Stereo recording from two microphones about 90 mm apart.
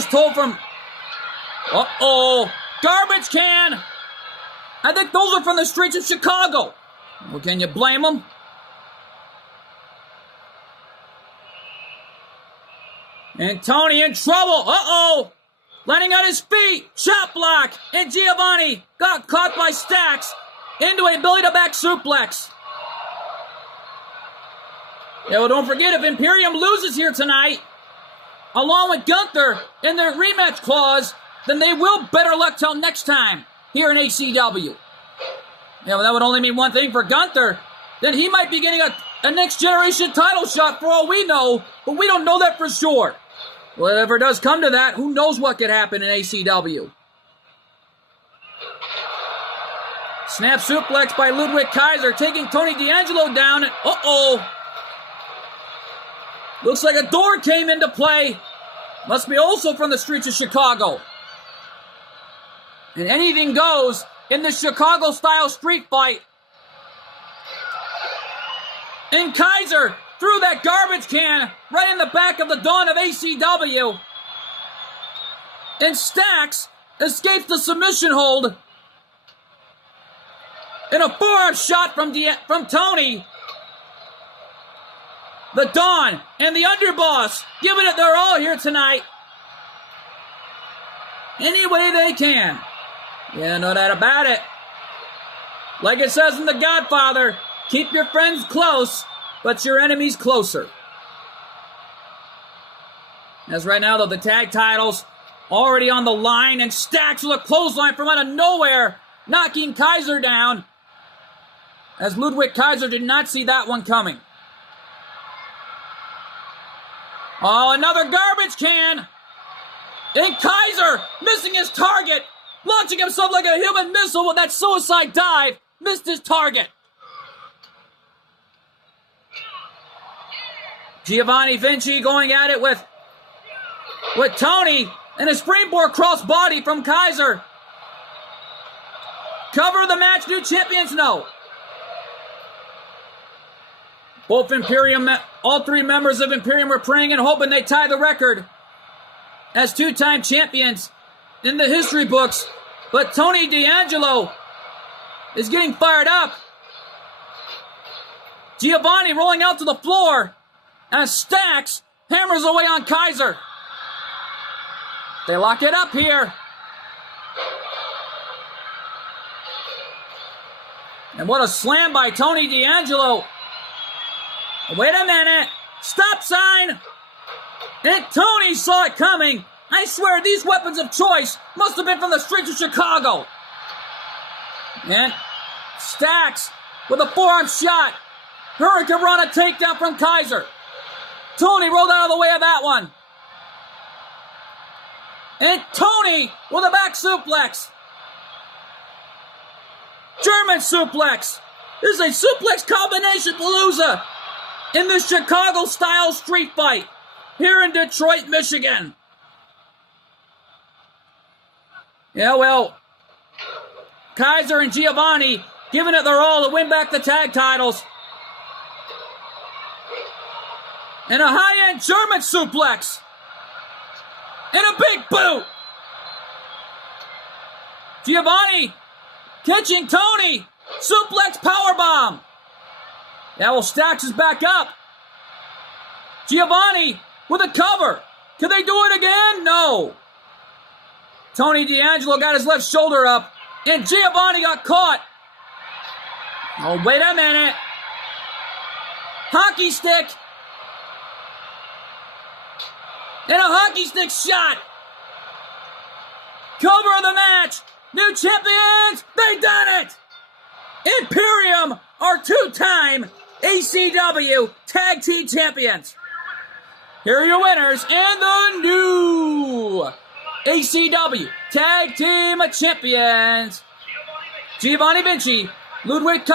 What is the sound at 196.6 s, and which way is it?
Speech, 35° right (ahead or behind).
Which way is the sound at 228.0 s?
60° right (ahead or behind).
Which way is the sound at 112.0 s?
35° right (ahead or behind).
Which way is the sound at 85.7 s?
50° right (ahead or behind).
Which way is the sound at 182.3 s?
65° right (ahead or behind).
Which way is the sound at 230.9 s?
55° right (ahead or behind).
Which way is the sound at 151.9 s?
65° right (ahead or behind).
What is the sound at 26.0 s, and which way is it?
A man's voice, 60° right (ahead or behind).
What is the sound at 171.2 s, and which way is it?
Speech, 50° right (ahead or behind).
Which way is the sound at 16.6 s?
70° right (ahead or behind).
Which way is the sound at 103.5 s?
50° right (ahead or behind).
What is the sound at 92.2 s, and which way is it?
A man's voice, 50° right (ahead or behind).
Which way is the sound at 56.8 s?
45° right (ahead or behind).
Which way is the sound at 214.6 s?
75° right (ahead or behind).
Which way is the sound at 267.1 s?
65° right (ahead or behind).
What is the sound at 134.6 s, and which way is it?
A man's voice, 45° right (ahead or behind).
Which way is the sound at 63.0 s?
40° right (ahead or behind).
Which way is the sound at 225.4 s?
20° right (ahead or behind).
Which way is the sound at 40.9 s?
80° right.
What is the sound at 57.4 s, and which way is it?
Music, 60° right (ahead or behind).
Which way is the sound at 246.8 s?
45° right (ahead or behind).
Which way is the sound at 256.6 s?
50° right (ahead or behind).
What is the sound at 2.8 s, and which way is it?
Speech, 60° right (ahead or behind).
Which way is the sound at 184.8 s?
50° right (ahead or behind).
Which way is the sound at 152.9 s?
55° right (ahead or behind).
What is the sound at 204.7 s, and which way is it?
Speech, 40° right (ahead or behind).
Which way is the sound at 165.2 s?
40° right (ahead or behind).